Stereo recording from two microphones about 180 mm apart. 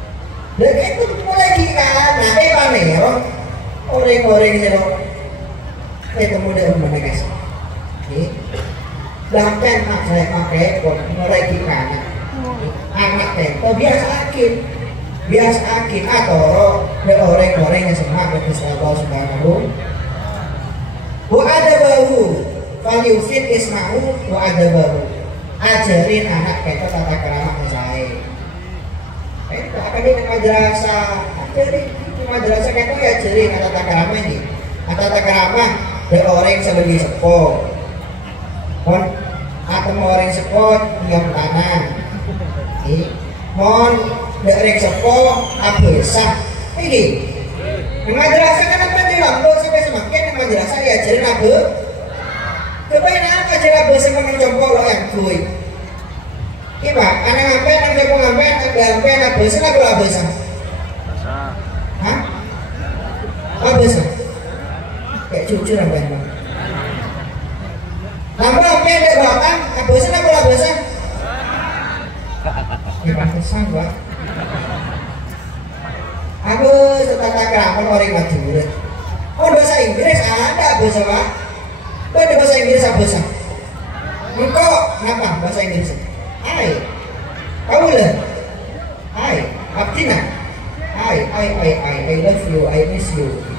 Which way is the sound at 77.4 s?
45° right (ahead or behind).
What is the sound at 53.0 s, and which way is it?
A woman's voice, 45° right (ahead or behind).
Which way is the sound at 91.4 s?
45° right (ahead or behind).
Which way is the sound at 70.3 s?
45° right (ahead or behind).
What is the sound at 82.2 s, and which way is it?
A man's voice, 45° right (ahead or behind).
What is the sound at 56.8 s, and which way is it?
A woman's voice, 45° right (ahead or behind).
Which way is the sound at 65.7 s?
40° right (ahead or behind).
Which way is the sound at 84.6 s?
45° right (ahead or behind).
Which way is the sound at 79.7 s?
40° right (ahead or behind).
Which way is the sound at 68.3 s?
45° right (ahead or behind).